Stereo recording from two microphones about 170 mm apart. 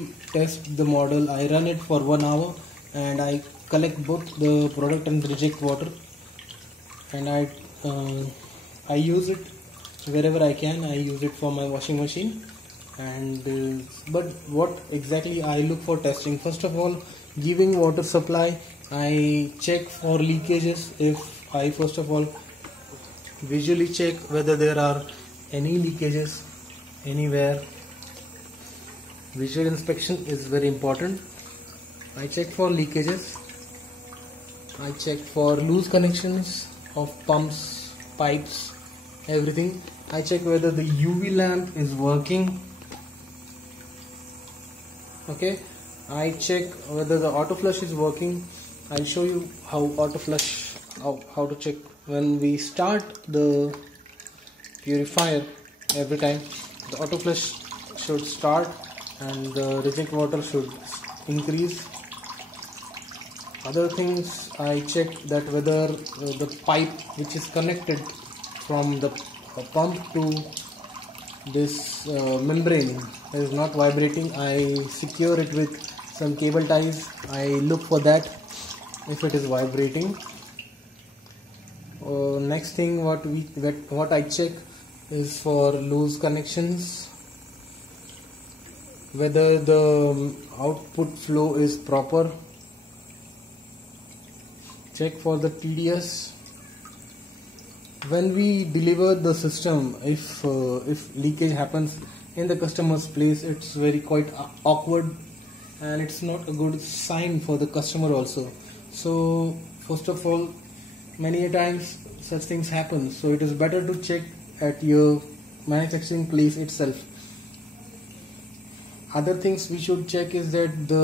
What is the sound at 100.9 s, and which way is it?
Speech, 15° left (ahead or behind).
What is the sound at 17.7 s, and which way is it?
Speech, 20° left (ahead or behind).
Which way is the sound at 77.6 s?
20° right (ahead or behind).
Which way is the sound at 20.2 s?
40° left (ahead or behind).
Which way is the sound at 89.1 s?
35° left (ahead or behind).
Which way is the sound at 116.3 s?
30° left (ahead or behind).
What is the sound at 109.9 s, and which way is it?
Speech, 45° left (ahead or behind).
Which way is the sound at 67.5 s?
35° left (ahead or behind).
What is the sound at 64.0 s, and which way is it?
Speech, 15° left (ahead or behind).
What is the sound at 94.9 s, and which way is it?
A man's voice, 20° left (ahead or behind).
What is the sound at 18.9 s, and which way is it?
Speech, 40° left (ahead or behind).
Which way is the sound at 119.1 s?
35° left (ahead or behind).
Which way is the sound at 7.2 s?
35° left (ahead or behind).